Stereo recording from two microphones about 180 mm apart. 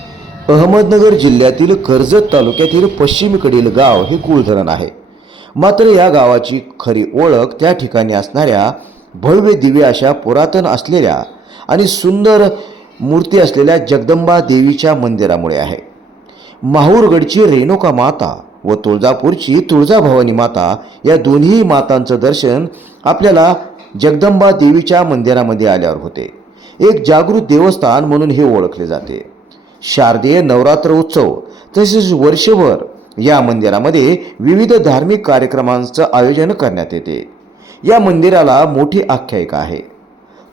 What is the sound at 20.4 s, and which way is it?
A man's voice, 25° right (ahead or behind).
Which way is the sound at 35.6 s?
5° right (ahead or behind).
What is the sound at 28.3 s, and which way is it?
A man's voice, 20° right (ahead or behind).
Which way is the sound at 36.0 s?
20° right (ahead or behind).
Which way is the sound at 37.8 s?
15° right (ahead or behind).